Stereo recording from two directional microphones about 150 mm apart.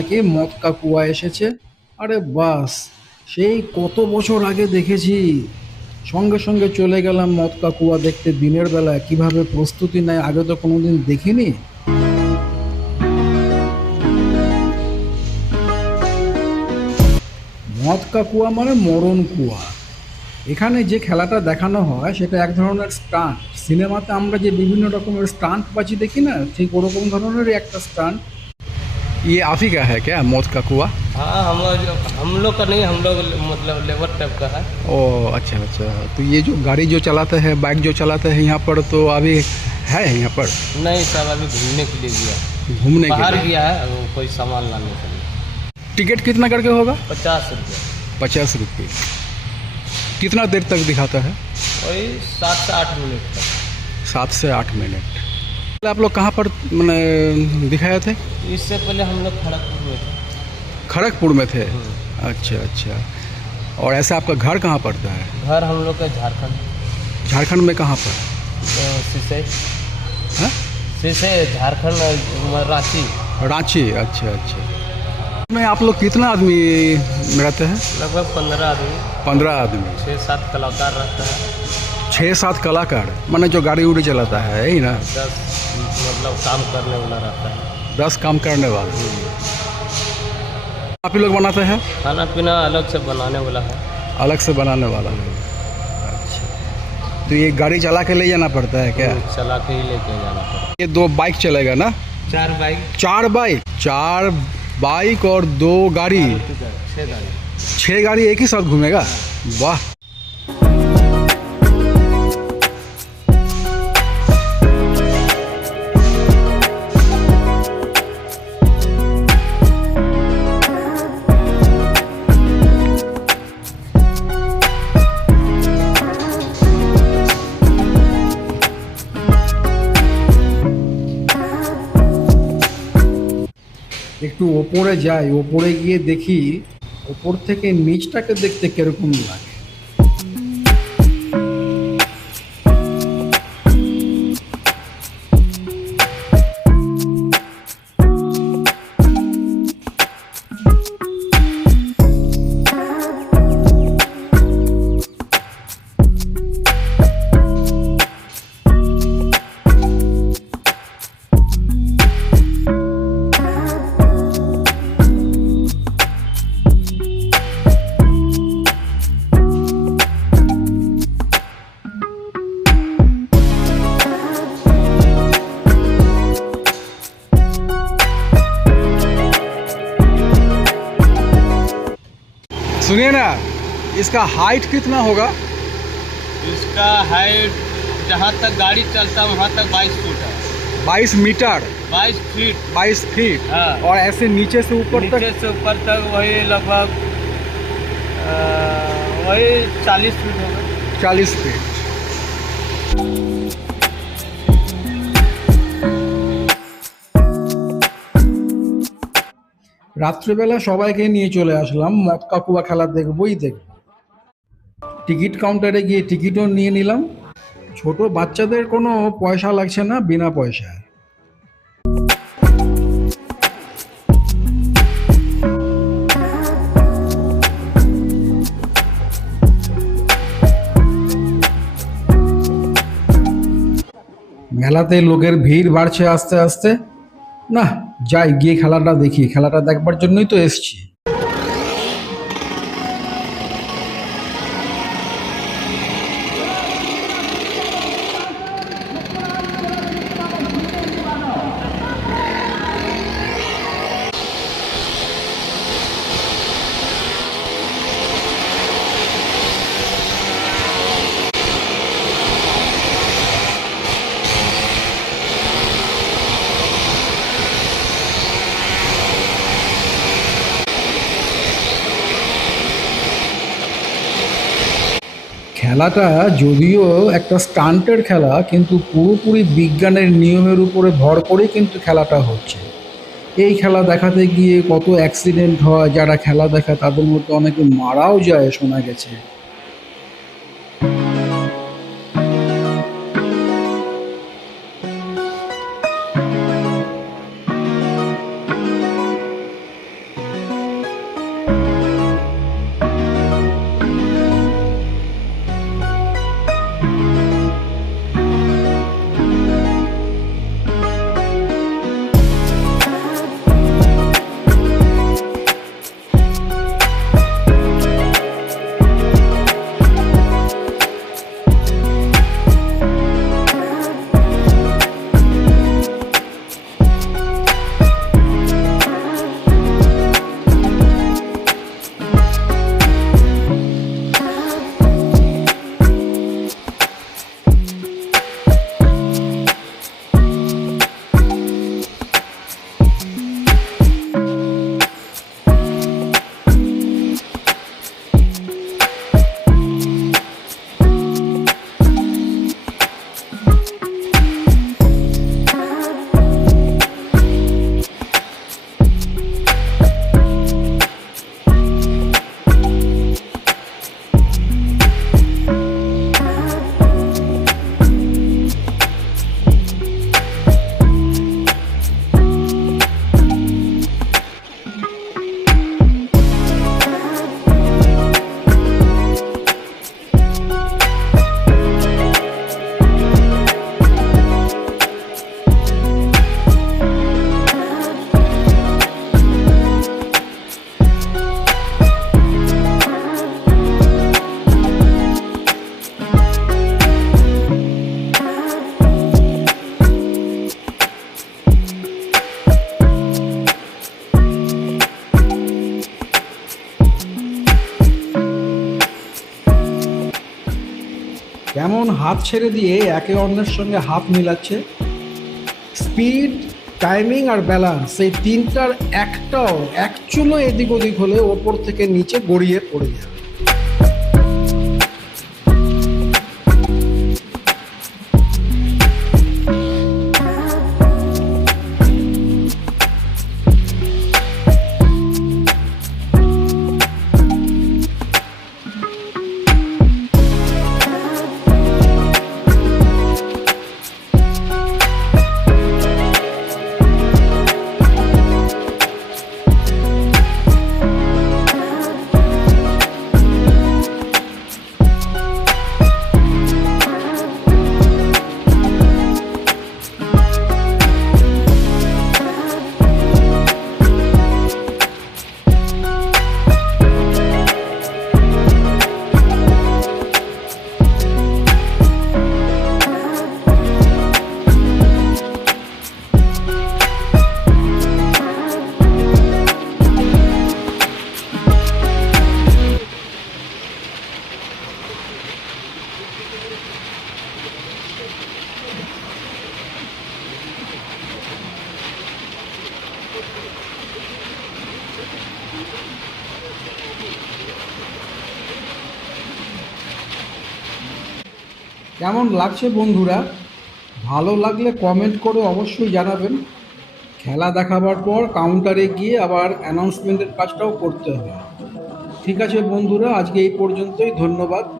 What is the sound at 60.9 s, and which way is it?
A man's voice, 10° left (ahead or behind).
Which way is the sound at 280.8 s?
Centre (ahead or behind).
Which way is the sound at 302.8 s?
Centre (ahead or behind).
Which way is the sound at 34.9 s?
5° left (ahead or behind).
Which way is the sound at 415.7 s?
Centre (ahead or behind).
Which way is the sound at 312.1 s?
Centre (ahead or behind).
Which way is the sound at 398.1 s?
Centre (ahead or behind).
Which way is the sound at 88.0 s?
5° left (ahead or behind).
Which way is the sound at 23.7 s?
Centre (ahead or behind).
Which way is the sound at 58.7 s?
25° left (ahead or behind).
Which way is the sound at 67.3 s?
Centre (ahead or behind).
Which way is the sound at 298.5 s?
Centre (ahead or behind).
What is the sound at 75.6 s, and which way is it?
A man's voice, 20° left (ahead or behind).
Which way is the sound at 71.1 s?
15° left (ahead or behind).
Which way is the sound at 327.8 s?
Centre (ahead or behind).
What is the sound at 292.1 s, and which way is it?
Music, centre (ahead or behind).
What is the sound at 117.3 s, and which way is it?
Music, centre (ahead or behind).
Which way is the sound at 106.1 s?
15° left (ahead or behind).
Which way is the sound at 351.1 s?
Centre (ahead or behind).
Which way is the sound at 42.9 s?
15° left (ahead or behind).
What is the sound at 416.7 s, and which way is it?
Speech, centre (ahead or behind).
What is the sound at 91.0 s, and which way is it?
Speech, 10° left (ahead or behind).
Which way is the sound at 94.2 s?
10° left (ahead or behind).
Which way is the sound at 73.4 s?
10° left (ahead or behind).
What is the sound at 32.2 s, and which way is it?
A man's voice, 15° left (ahead or behind).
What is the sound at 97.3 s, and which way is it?
A man's voice, 15° left (ahead or behind).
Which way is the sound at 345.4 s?
Centre (ahead or behind).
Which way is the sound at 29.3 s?
15° left (ahead or behind).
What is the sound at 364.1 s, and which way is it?
Music, centre (ahead or behind).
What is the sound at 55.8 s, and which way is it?
Speech, 5° left (ahead or behind).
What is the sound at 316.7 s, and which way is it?
Music, centre (ahead or behind).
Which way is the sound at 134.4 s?
Centre (ahead or behind).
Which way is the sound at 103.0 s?
5° left (ahead or behind).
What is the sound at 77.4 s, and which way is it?
Speech, 10° left (ahead or behind).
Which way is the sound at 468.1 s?
Centre (ahead or behind).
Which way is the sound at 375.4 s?
Centre (ahead or behind).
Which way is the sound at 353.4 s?
Centre (ahead or behind).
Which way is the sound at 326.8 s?
Centre (ahead or behind).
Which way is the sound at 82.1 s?
20° left (ahead or behind).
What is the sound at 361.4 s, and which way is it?
Music, centre (ahead or behind).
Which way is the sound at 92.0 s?
Centre (ahead or behind).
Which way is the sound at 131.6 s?
Centre (ahead or behind).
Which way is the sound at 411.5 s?
Centre (ahead or behind).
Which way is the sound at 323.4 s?
Centre (ahead or behind).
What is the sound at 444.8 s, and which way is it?
Music, centre (ahead or behind).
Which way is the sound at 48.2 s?
10° left (ahead or behind).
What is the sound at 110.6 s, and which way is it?
Music, centre (ahead or behind).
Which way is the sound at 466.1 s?
Centre (ahead or behind).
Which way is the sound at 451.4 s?
Centre (ahead or behind).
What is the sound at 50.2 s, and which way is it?
Speech, 20° left (ahead or behind).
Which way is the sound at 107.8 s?
10° left (ahead or behind).